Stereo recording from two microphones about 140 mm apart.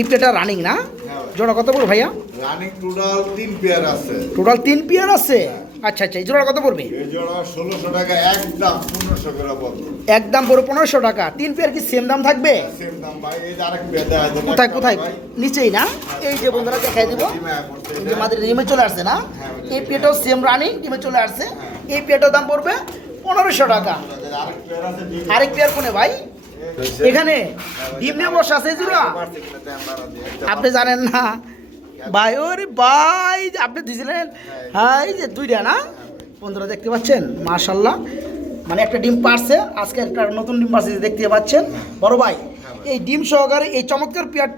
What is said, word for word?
এটা রানিং না? জোড়া কত পড়বে ভাইয়া? রানিং টোটাল তিন পেয়ার আছে। টোটাল তিন পেয়ার আছে? আচ্ছা আচ্ছা, এই জোড়া কত পড়বে? এই জোড়া ষোলোশো টাকা, একদম পনেরোশো করে পড়বে। একদম পুরো পনেরোশো টাকা। তিন পেয়ার কি সেম দাম থাকবে? সেম দাম ভাই। এই যে আরেক পেয়ার দেখা যায় কোথায় কোথায়? নিচেই না? এই যে বন্ধুরা দেখাই দেব, এই যে আমাদের রিমে চলে আসছে না, এই পেয়ারটাও সেম রানিং রিমে চলে আসছে। এই পেয়ারটার দাম পড়বে পনেরোশো টাকা। আরেক পেয়ার কোনে ভাই? এখানে ডিম নিয়ে বসে আছে জোড়া, আপনি জানেন না ভাই? ওরে ভাই আপনি দিয়েছিলেন, হ্যাঁ এই যে দুইটা না বন্ধুরা দেখতে পাচ্ছেন, মাশাল্লাহ। মানে একটা ডিম পারছে, আজকে একটা নতুন ডিম পারছে দেখতে পাচ্ছেন বড় ভাই। এই ডিম সহকারে এই চমৎকার পেয়ারটা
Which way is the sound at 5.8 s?
10° left (ahead or behind).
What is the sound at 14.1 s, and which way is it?
Speech, 70° left (ahead or behind).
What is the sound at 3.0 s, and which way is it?
A man's voice, 90° left.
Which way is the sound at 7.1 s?
90° left.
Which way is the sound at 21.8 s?
10° right (ahead or behind).